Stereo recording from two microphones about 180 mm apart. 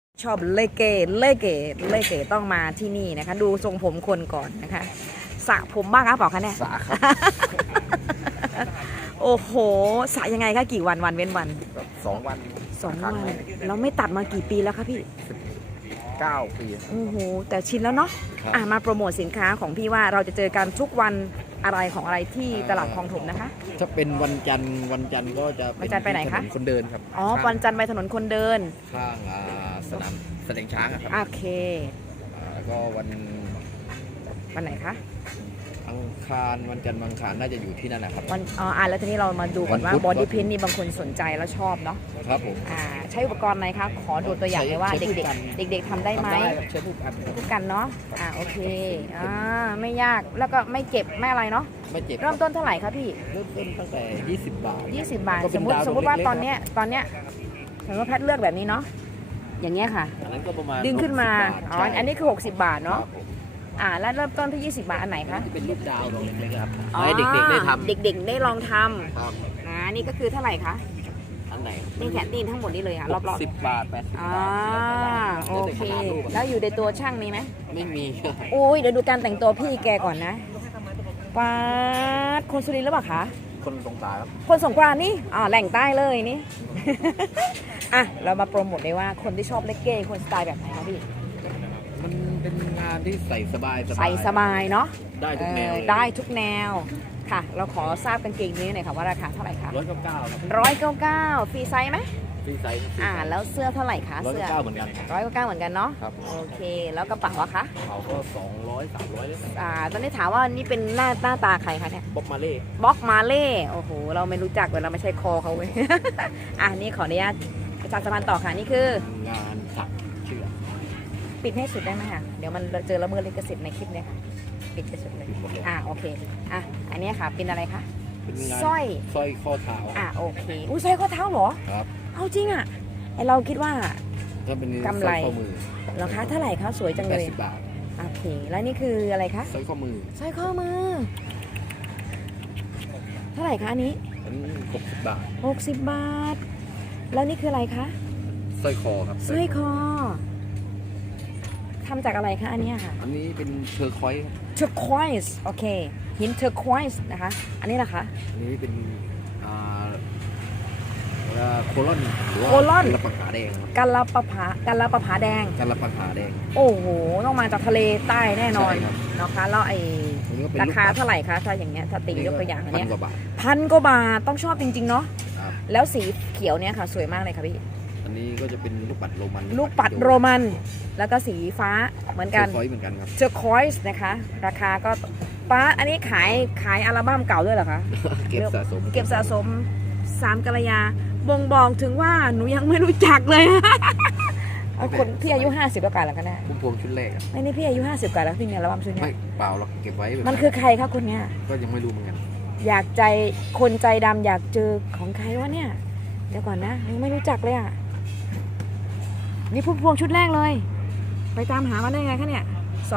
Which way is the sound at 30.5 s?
70° left (ahead or behind).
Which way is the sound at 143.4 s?
Centre (ahead or behind).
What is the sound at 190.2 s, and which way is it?
Speech, 5° right (ahead or behind).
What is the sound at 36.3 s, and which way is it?
Speech, 55° left (ahead or behind).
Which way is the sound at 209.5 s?
5° left (ahead or behind).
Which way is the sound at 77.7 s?
50° left (ahead or behind).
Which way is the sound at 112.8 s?
5° right (ahead or behind).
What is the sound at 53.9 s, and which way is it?
Speech, 50° left (ahead or behind).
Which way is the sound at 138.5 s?
5° left (ahead or behind).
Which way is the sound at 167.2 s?
5° left (ahead or behind).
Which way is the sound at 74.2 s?
5° left (ahead or behind).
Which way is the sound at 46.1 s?
55° left (ahead or behind).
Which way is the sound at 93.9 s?
5° left (ahead or behind).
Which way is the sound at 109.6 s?
5° right (ahead or behind).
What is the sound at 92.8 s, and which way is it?
Speech, 60° left (ahead or behind).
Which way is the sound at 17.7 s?
5° left (ahead or behind).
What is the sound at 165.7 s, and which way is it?
Speech, 60° left (ahead or behind).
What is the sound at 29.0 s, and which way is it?
Speech, 60° left (ahead or behind).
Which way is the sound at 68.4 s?
5° right (ahead or behind).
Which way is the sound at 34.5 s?
5° right (ahead or behind).